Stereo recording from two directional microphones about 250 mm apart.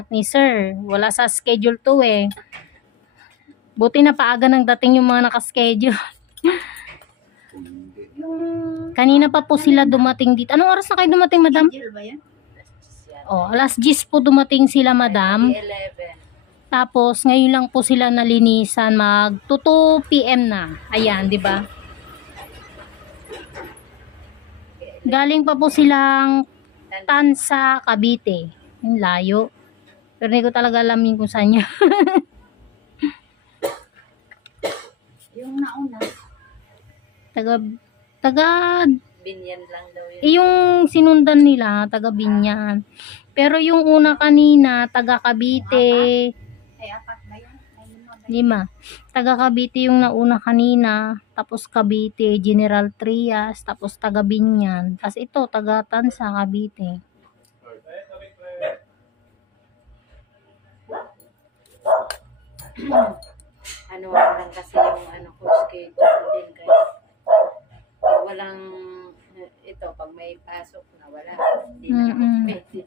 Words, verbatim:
ni sir. Wala sa schedule to eh. Buti na paaga nang dating yung mga nakaschedule. Kanina pa po sila dumating dito. Anong oras na kayo dumating, madam? Oh, alas diyes po dumating sila, madam. Tapos ngayon lang po sila nalinisan, mag two p m na. Ayan, 'di ba? Galing pa po silang Tansa, Cavite. Yung layo. Pero hindi ko talaga alam kung saan niya. Yung nauna. Taga, taga, Binyan lang daw yun. Yung sinundan nila, taga Binyan. Pero yung una kanina, taga Cavite. Ay, apat ba yan? Ay, lima ba yan? Lima. Taga Cavite yung nauna kanina. Tapos Cavite, General Trias. Tapos taga Binyan. Tapos ito, taga Tansa, Cavite. Ano lang kasi yung ano ko schedule din guys. Pag walang ito, pag may pasok na wala, hindi na ako pwede.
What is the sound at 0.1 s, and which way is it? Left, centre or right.
A woman's voice, left.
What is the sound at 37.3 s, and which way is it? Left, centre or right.
A woman's voice, left.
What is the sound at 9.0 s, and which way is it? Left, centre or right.
A woman's voice, left.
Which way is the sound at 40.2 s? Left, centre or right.
Left.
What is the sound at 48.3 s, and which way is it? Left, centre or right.
Speech, left.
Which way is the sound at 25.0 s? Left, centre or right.
Left.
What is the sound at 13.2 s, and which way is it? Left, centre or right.
A woman's voice, left.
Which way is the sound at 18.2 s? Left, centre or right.
Left.